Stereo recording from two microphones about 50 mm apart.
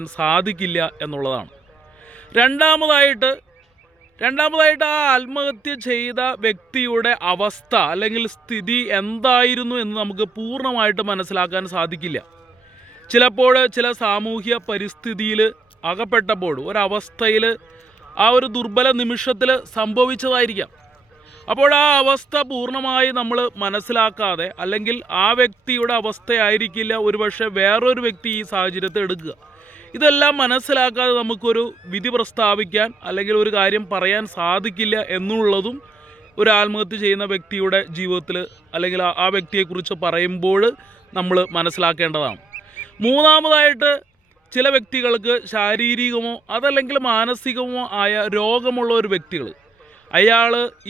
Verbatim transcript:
സാധിക്കില്ല എന്നുള്ളതാണ്. രണ്ടാമതായിട്ട് രണ്ടാമതായിട്ട് ആ ആത്മഹത്യ ചെയ്ത വ്യക്തിയുടെ അവസ്ഥ അല്ലെങ്കിൽ സ്ഥിതി എന്തായിരുന്നു എന്ന് നമുക്ക് പൂർണ്ണമായിട്ട് മനസ്സിലാക്കാൻ സാധിക്കില്ല. ചിലപ്പോൾ ചില സാമൂഹ്യ പരിസ്ഥിതിയിൽ അകപ്പെട്ടപ്പോൾ ഒരവസ്ഥയിൽ ആ ഒരു ദുർബല നിമിഷത്തിൽ സംഭവിച്ചതായിരിക്കാം. അപ്പോൾ ആ അവസ്ഥ പൂർണ്ണമായി നമ്മൾ മനസ്സിലാക്കാതെ, അല്ലെങ്കിൽ ആ വ്യക്തിയുടെ അവസ്ഥയായിരിക്കില്ല ഒരുപക്ഷെ വേറൊരു വ്യക്തി ഈ സാഹചര്യത്തെ എടുക്കുക. ഇതെല്ലാം മനസ്സിലാക്കാതെ നമുക്കൊരു വിധി പ്രസ്താവിക്കാൻ അല്ലെങ്കിൽ ഒരു കാര്യം പറയാൻ സാധിക്കില്ല എന്നുള്ളതും ഒരു ആത്മഹത്യ ചെയ്യുന്ന വ്യക്തിയുടെ ജീവിതത്തിൽ അല്ലെങ്കിൽ ആ വ്യക്തിയെക്കുറിച്ച് പറയുമ്പോൾ നമ്മൾ മനസ്സിലാക്കേണ്ടതാണ്. മൂന്നാമതായിട്ട് ചില വ്യക്തികൾക്ക് ശാരീരികമോ അതല്ലെങ്കിൽ മാനസികമോ ആയ രോഗമുള്ള ഒരു വ്യക്തികൾ, അയാൾ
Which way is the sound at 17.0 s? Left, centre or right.
Left.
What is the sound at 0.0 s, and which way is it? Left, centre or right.
A man's voice, left.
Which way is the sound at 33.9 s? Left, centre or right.
Left.